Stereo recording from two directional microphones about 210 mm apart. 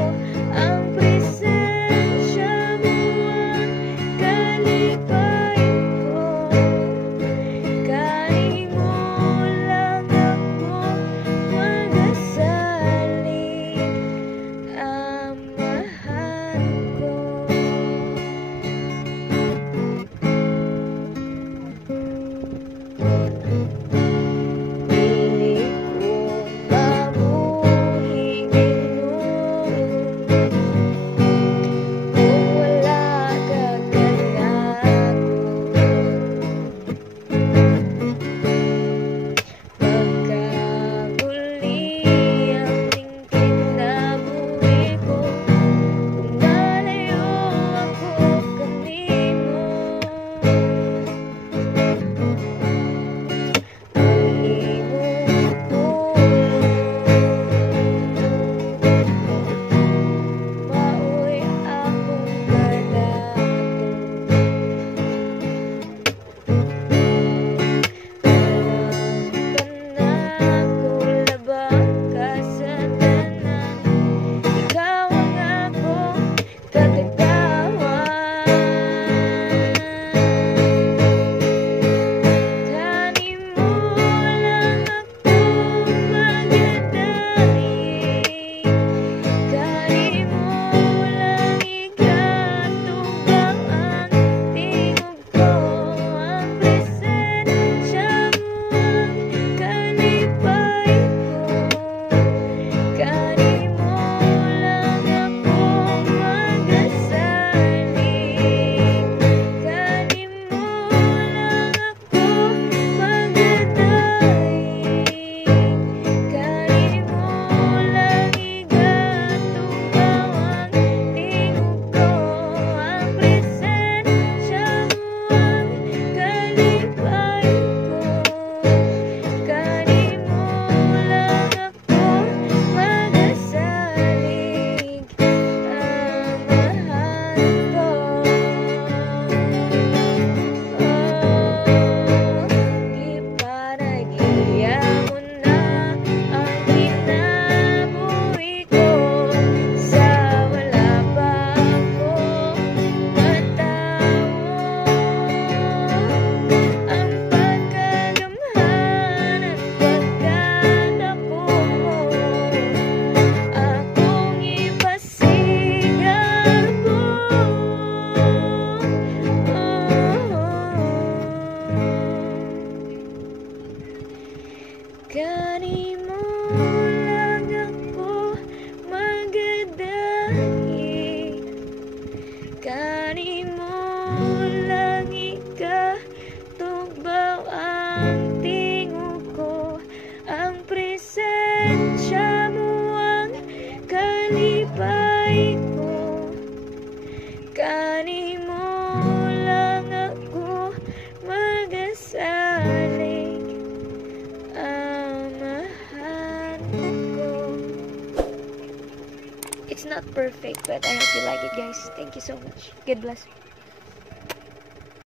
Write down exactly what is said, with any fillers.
It's not perfect, but I hope you like it, guys. Thank you so much. God bless.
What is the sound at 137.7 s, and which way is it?
Music, 10° left (ahead or behind).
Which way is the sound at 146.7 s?
5° left (ahead or behind).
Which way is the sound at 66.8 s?
50° left (ahead or behind).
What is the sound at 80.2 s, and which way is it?
Music, 50° left (ahead or behind).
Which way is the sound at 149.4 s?
55° left (ahead or behind).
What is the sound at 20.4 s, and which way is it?
Music, 60° left (ahead or behind).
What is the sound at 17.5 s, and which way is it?
Music, 55° left (ahead or behind).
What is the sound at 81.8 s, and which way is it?
Music, 15° left (ahead or behind).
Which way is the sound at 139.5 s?
55° left (ahead or behind).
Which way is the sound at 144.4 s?
5° left (ahead or behind).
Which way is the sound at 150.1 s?
5° left (ahead or behind).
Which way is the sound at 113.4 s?
10° left (ahead or behind).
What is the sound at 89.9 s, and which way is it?
Music, 5° left (ahead or behind).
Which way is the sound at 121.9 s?
10° left (ahead or behind).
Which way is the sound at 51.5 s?
50° left (ahead or behind).